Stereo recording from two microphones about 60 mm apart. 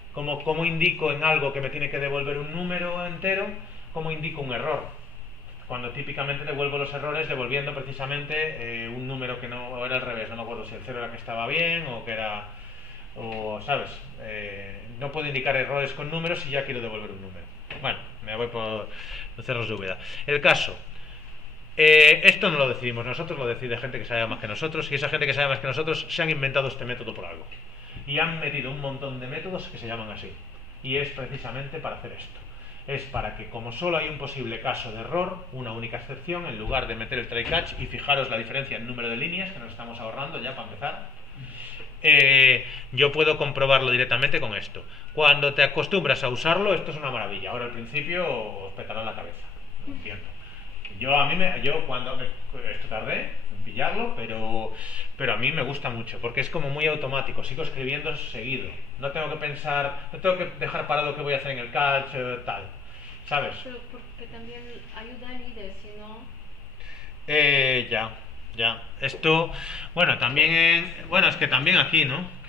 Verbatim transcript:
Como, como indico en algo que me tiene que devolver un número entero, como indico un error. Cuando típicamente devuelvo los errores devolviendo precisamente eh, un número que no era al revés, no me acuerdo si el cero era que estaba bien o que era, o sabes, eh, no puedo indicar errores con números si ya quiero devolver un número. Bueno, me voy por los cerros de Úbeda. El caso, eh, esto no lo decidimos nosotros, lo decide gente que sabe más que nosotros, y esa gente que sabe más que nosotros se han inventado este método por algo. Y han metido un montón de métodos que se llaman así. Y es precisamente para hacer esto. Es para que, como solo hay un posible caso de error, una única excepción, en lugar de meter el try catch, y fijaros la diferencia en número de líneas que nos estamos ahorrando ya para empezar, eh, yo puedo comprobarlo directamente con esto. Cuando te acostumbras a usarlo, esto es una maravilla. Ahora al principio os petará la cabeza, lo entiendo. Yo a mí me, yo cuando me, esto tardé en pillarlo, pero, pero a mí me gusta mucho, porque es como muy automático, sigo escribiendo seguido, no tengo que pensar, no tengo que dejar parado qué voy a hacer en el catch, tal, ¿sabes? Pero porque también ayuda al líder, si no... Eh, ya, ya, esto, bueno, también, en, bueno, es que también aquí, ¿no?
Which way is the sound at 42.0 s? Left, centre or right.
Centre.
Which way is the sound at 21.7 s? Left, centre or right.
Centre.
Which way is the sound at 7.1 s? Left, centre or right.
Right.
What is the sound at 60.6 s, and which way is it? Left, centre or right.
A man's voice, right.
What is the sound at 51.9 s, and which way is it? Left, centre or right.
Speech, centre.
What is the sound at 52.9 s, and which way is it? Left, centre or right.
Speech, right.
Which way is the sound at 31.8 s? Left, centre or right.
Right.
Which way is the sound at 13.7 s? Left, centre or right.
Right.